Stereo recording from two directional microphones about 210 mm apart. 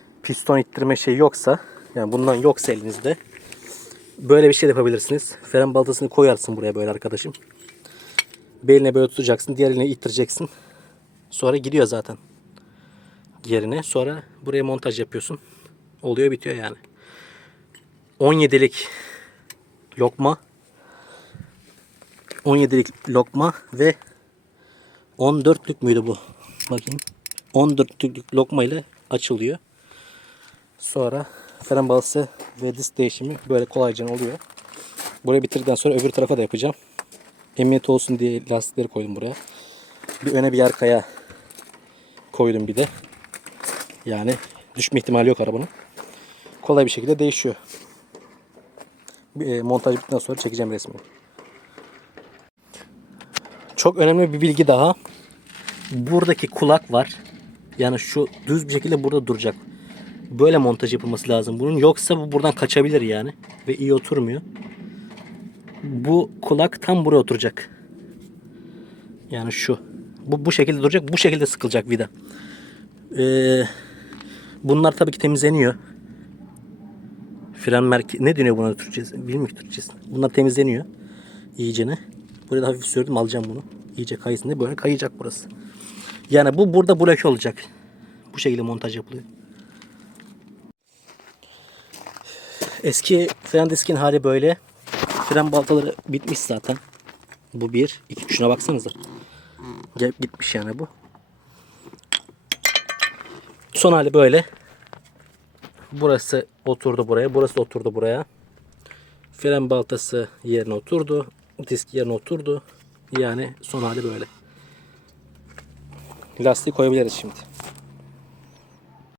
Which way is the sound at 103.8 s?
25° right (ahead or behind).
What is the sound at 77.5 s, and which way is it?
A man's voice, centre (ahead or behind).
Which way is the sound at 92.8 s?
15° right (ahead or behind).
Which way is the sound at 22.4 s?
20° right (ahead or behind).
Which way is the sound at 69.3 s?
5° left (ahead or behind).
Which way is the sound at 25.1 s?
20° right (ahead or behind).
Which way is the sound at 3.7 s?
15° right (ahead or behind).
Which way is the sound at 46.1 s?
40° right (ahead or behind).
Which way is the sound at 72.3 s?
20° right (ahead or behind).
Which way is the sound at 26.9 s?
40° right (ahead or behind).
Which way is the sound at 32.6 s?
30° right (ahead or behind).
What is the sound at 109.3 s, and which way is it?
Speech, 30° right (ahead or behind).